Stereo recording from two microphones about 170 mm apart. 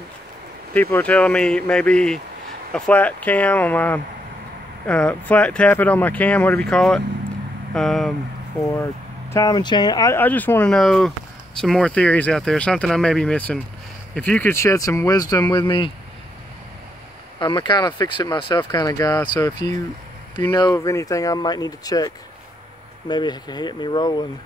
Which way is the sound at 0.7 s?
10° left (ahead or behind).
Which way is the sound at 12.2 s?
5° left (ahead or behind).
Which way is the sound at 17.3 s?
30° left (ahead or behind).